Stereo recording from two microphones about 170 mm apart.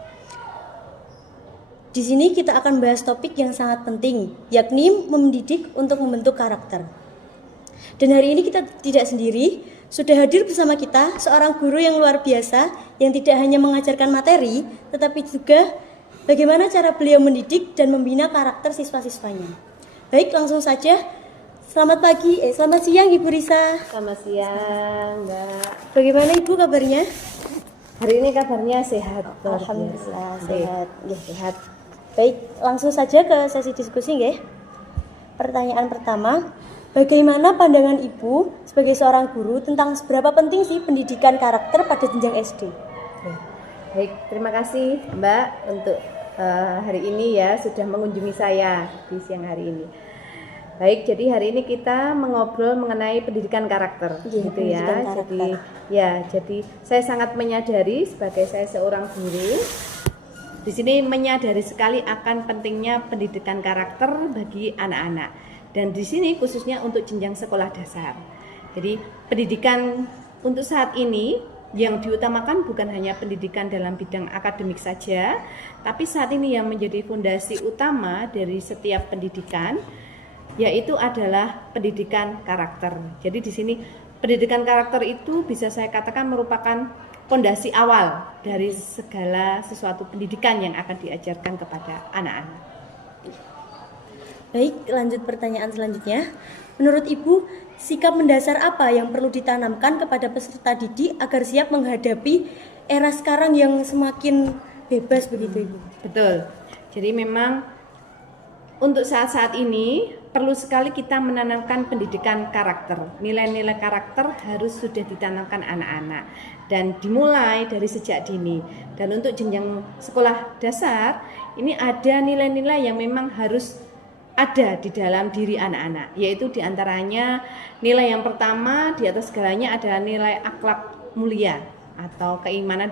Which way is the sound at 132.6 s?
55° right (ahead or behind).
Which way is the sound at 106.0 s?
60° right (ahead or behind).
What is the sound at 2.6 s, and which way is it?
A woman's voice, 55° left (ahead or behind).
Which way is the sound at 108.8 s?
45° right (ahead or behind).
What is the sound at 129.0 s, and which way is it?
A woman's voice, 70° right (ahead or behind).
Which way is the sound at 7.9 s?
50° left (ahead or behind).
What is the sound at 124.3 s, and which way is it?
A woman's voice, 45° right (ahead or behind).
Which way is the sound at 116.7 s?
45° right (ahead or behind).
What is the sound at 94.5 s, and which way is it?
A woman's voice, 50° left (ahead or behind).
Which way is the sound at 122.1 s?
85° right.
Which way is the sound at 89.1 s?
55° right (ahead or behind).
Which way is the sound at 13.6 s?
55° left (ahead or behind).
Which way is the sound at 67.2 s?
55° right (ahead or behind).